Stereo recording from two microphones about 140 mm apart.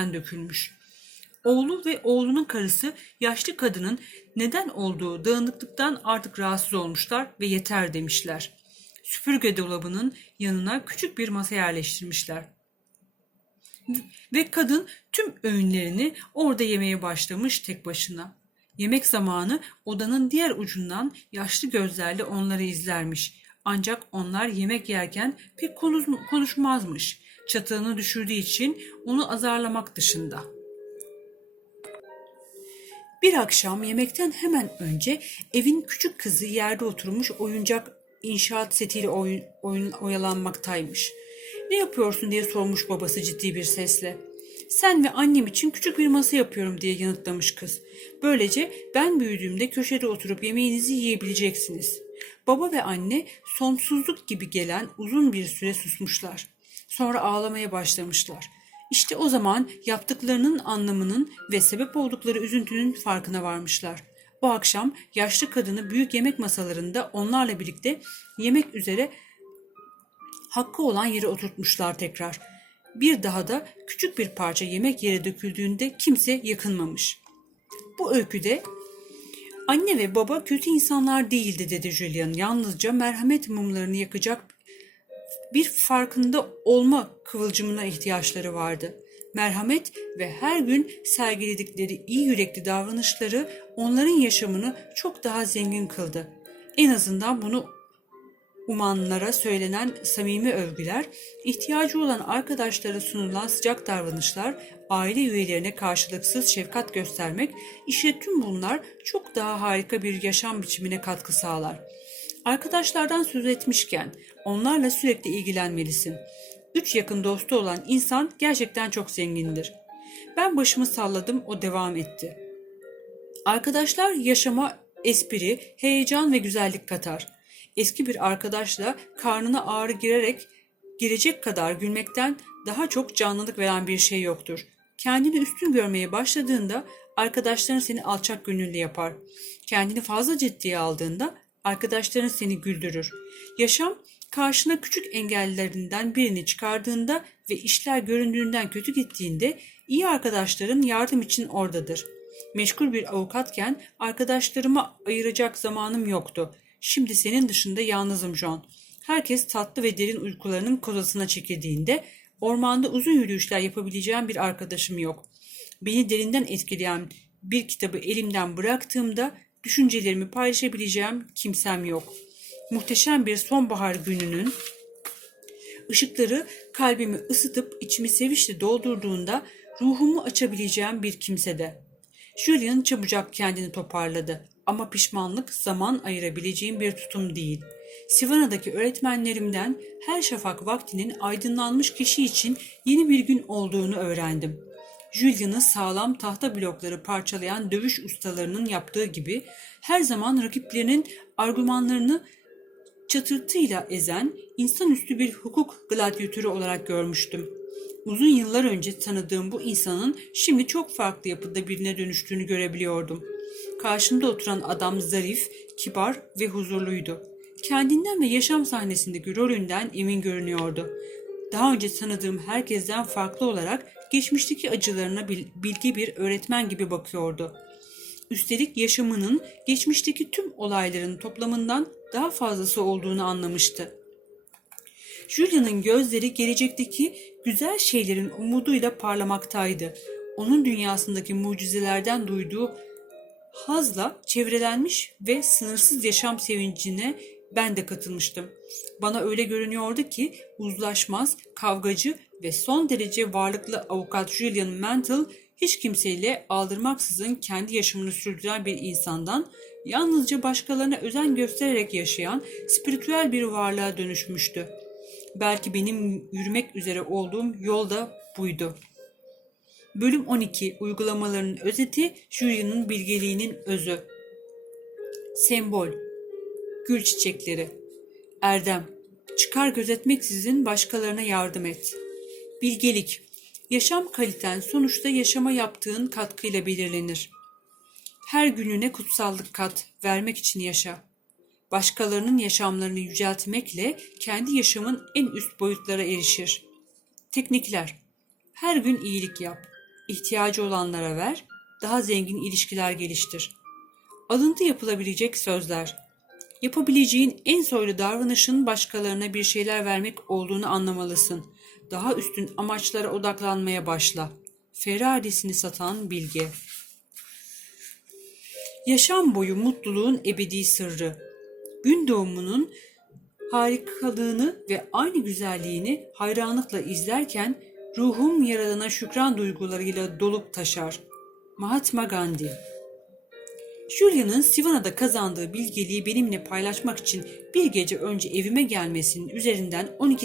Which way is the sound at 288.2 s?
15° left (ahead or behind).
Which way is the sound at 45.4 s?
15° left (ahead or behind).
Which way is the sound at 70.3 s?
15° left (ahead or behind).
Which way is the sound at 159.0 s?
15° left (ahead or behind).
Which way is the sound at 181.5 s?
15° left (ahead or behind).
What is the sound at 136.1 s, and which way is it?
Speech, 15° left (ahead or behind).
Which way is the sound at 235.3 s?
10° left (ahead or behind).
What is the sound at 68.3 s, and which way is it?
A woman's voice, 15° left (ahead or behind).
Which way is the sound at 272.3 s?
15° left (ahead or behind).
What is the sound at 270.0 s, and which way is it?
Speech, 15° left (ahead or behind).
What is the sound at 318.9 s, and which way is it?
Speech, 15° left (ahead or behind).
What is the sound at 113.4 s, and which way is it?
Speech, 15° left (ahead or behind).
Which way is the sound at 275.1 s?
15° left (ahead or behind).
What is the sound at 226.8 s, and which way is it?
Speech, 15° left (ahead or behind).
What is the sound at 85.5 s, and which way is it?
A woman's voice, 15° left (ahead or behind).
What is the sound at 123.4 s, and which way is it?
Speech, 15° left (ahead or behind).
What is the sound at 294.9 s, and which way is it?
Speech, 15° left (ahead or behind).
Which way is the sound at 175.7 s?
15° left (ahead or behind).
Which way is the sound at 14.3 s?
10° left (ahead or behind).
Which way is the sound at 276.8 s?
15° left (ahead or behind).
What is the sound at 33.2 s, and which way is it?
Speech, 15° left (ahead or behind).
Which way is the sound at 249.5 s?
15° left (ahead or behind).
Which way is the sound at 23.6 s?
5° left (ahead or behind).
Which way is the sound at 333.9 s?
15° left (ahead or behind).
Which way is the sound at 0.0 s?
5° left (ahead or behind).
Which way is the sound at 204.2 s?
15° left (ahead or behind).